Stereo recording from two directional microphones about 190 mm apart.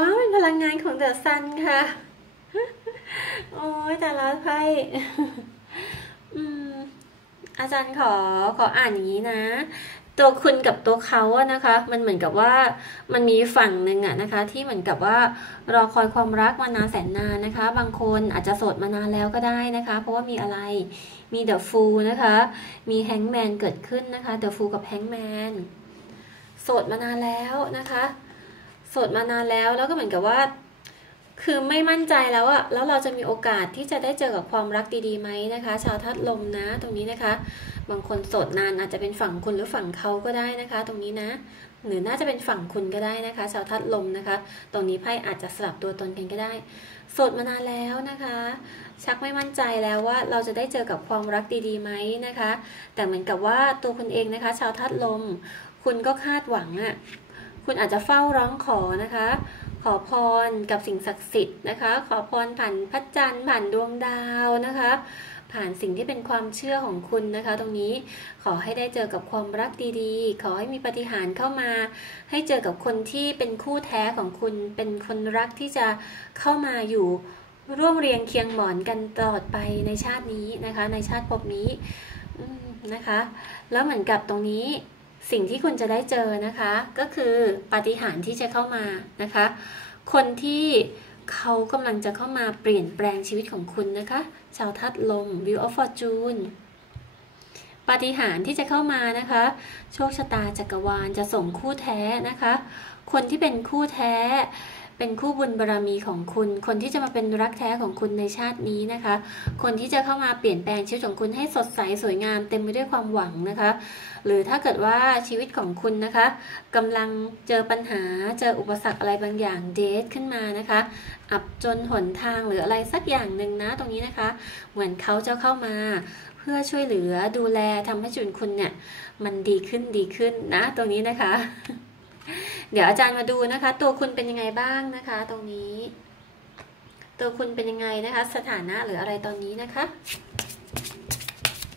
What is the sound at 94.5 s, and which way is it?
A woman's voice, 55° left (ahead or behind).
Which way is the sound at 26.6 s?
50° left (ahead or behind).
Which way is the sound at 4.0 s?
35° left (ahead or behind).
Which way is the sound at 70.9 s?
45° left (ahead or behind).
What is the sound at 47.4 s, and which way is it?
A woman's voice, 50° left (ahead or behind).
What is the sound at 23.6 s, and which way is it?
A woman's voice, 60° left (ahead or behind).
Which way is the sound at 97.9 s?
55° left (ahead or behind).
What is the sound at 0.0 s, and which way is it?
A woman's voice, 45° left (ahead or behind).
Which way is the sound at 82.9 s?
50° left (ahead or behind).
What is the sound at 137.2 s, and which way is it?
A woman's voice, 40° left (ahead or behind).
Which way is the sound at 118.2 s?
55° left (ahead or behind).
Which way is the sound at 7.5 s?
50° left (ahead or behind).